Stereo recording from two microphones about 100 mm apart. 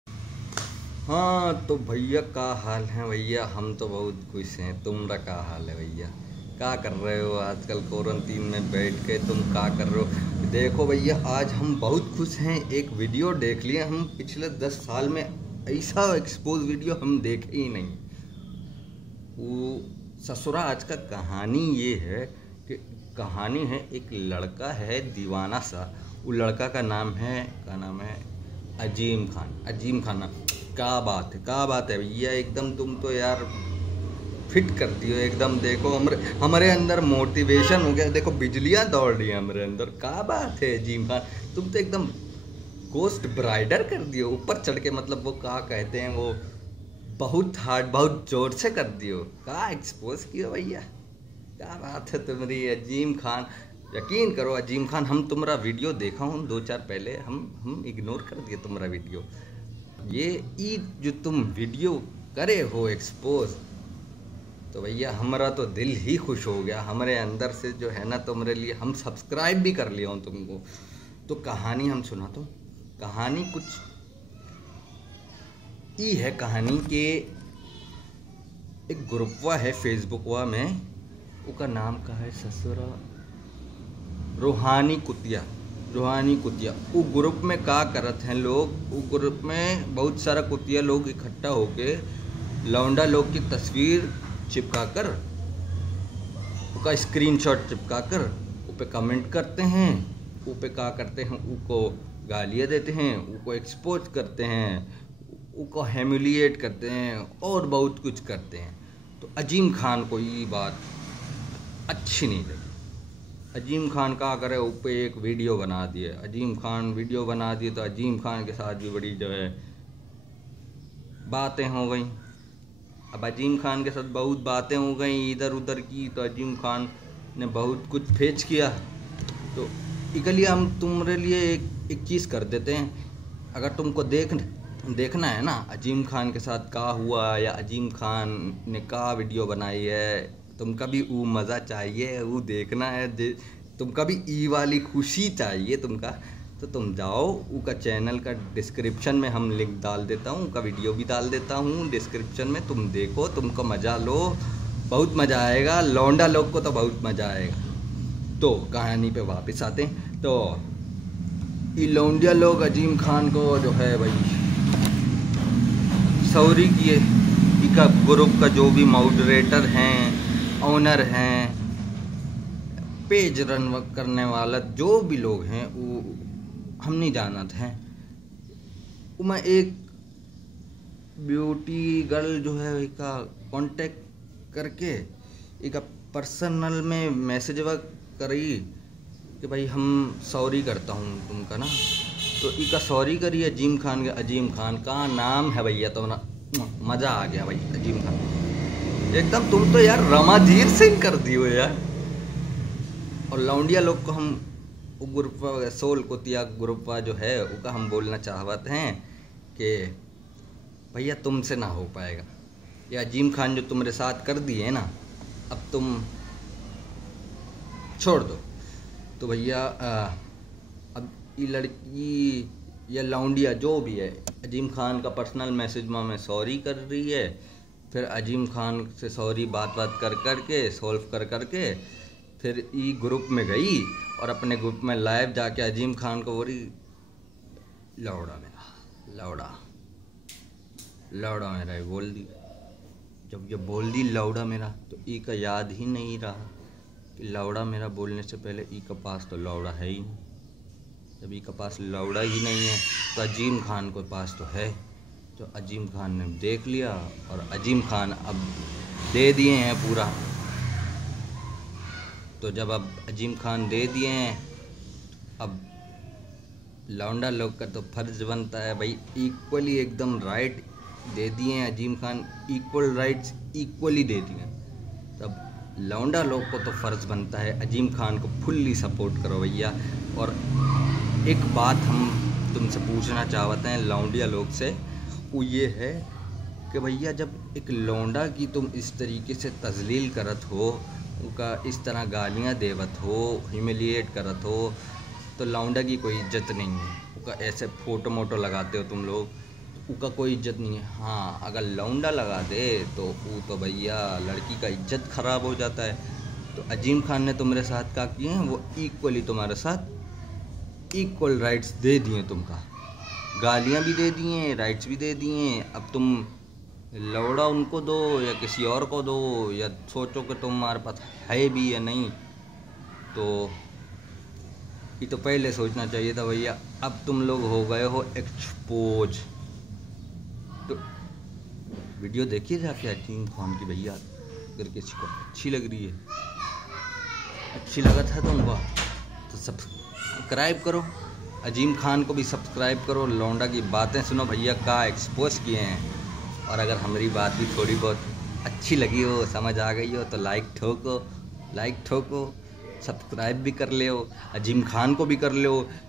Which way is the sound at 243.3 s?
5° left (ahead or behind).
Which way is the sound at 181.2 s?
10° left (ahead or behind).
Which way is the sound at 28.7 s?
15° left (ahead or behind).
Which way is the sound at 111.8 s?
10° left (ahead or behind).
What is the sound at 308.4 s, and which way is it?
Speech, 10° left (ahead or behind).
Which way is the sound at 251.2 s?
10° left (ahead or behind).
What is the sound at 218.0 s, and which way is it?
Speech, 10° left (ahead or behind).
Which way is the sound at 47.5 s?
5° left (ahead or behind).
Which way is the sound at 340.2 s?
5° left (ahead or behind).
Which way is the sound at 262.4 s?
10° left (ahead or behind).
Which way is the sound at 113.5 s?
10° left (ahead or behind).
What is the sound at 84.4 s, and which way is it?
A man's voice, 15° left (ahead or behind).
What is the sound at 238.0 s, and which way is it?
Speech, 5° left (ahead or behind).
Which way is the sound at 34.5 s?
15° left (ahead or behind).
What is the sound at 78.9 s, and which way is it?
A man's voice, 10° left (ahead or behind).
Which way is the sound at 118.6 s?
10° left (ahead or behind).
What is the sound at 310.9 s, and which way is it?
Speech, 10° left (ahead or behind).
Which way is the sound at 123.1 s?
15° left (ahead or behind).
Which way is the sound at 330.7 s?
10° left (ahead or behind).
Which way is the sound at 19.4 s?
10° left (ahead or behind).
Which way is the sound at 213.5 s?
10° left (ahead or behind).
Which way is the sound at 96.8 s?
15° left (ahead or behind).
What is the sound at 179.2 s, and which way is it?
A man's voice, 10° left (ahead or behind).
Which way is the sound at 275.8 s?
10° left (ahead or behind).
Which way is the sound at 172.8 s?
10° left (ahead or behind).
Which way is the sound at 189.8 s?
15° left (ahead or behind).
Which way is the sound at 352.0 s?
5° right (ahead or behind).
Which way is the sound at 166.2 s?
10° left (ahead or behind).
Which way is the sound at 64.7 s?
10° left (ahead or behind).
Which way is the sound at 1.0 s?
15° left (ahead or behind).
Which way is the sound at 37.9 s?
5° right (ahead or behind).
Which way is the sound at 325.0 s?
10° left (ahead or behind).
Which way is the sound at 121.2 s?
15° left (ahead or behind).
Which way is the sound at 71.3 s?
5° left (ahead or behind).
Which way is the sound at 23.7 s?
15° left (ahead or behind).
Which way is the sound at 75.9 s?
15° left (ahead or behind).